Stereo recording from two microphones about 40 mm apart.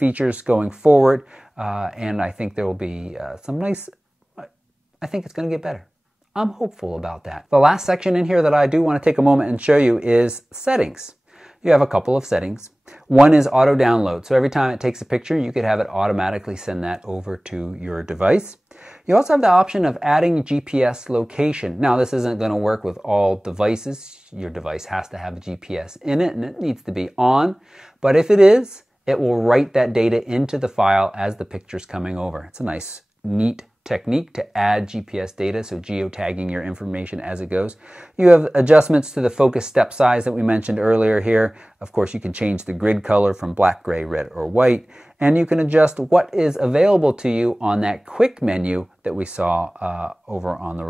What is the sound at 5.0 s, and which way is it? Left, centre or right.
Speech, centre.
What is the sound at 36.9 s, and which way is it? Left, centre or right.
Speech, right.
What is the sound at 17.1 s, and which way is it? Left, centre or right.
Speech, centre.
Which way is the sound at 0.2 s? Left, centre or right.
Right.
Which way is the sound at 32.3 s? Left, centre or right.
Centre.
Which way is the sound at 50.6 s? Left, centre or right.
Right.